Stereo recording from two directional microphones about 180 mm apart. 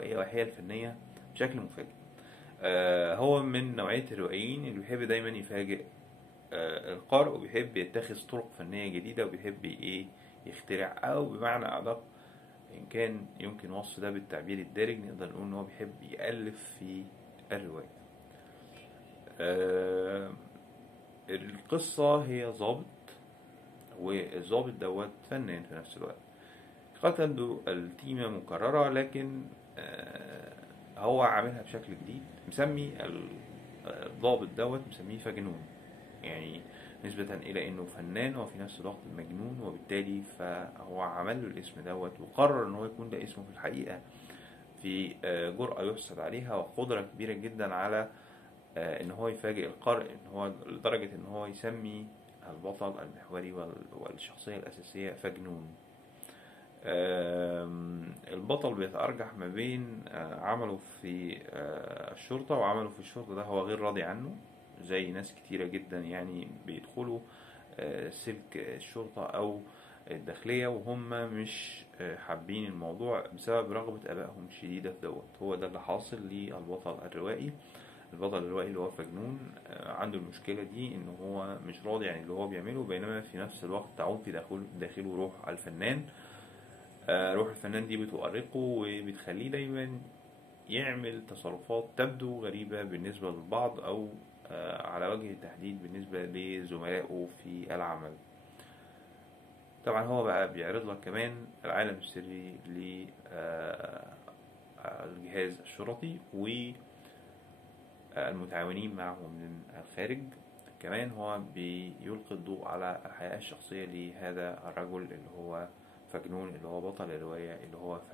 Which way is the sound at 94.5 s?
10° right (ahead or behind).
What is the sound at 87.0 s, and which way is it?
Speech, 10° right (ahead or behind).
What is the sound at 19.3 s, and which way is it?
Speech, 10° right (ahead or behind).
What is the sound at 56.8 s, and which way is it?
Speech, 10° right (ahead or behind).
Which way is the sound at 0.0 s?
10° right (ahead or behind).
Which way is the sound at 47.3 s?
10° right (ahead or behind).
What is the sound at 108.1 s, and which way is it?
Speech, 10° right (ahead or behind).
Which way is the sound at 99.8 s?
10° right (ahead or behind).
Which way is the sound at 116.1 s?
10° right (ahead or behind).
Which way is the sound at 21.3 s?
10° right (ahead or behind).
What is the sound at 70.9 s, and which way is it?
Speech, 10° right (ahead or behind).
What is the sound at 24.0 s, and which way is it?
A man's voice, 10° right (ahead or behind).